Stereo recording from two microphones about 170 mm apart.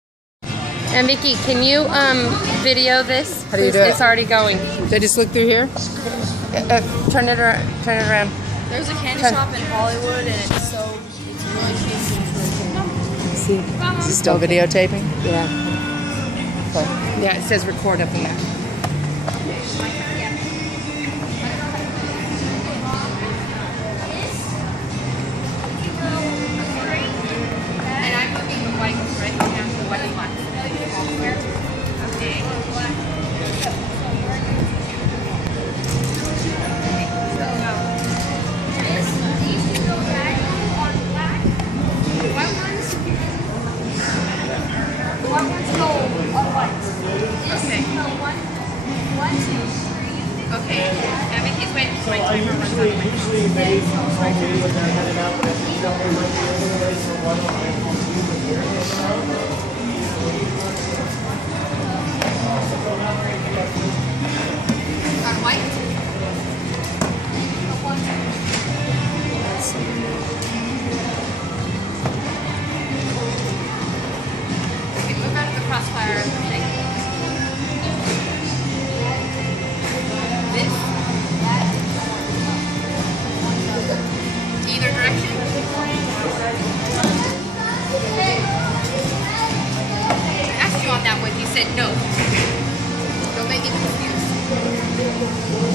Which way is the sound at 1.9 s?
Centre (ahead or behind).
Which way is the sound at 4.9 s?
55° left (ahead or behind).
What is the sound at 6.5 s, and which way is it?
Speech, 10° right (ahead or behind).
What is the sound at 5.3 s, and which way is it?
Speech, 35° left (ahead or behind).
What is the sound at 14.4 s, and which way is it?
Speech, centre (ahead or behind).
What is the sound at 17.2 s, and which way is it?
Speech, 50° left (ahead or behind).